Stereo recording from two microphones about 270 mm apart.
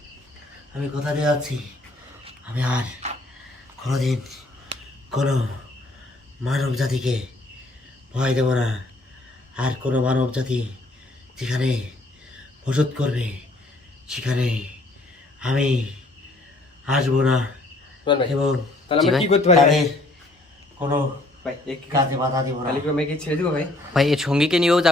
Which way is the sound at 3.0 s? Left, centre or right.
Right.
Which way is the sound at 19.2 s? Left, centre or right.
Left.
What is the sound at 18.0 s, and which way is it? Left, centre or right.
Speech, centre.